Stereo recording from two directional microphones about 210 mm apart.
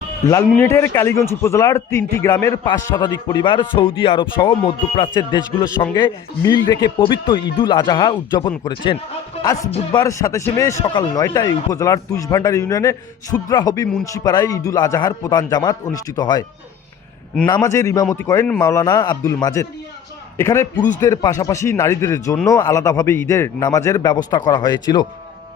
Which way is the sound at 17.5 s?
15° left (ahead or behind).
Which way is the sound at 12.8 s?
15° left (ahead or behind).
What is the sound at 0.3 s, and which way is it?
A man's voice, 15° left (ahead or behind).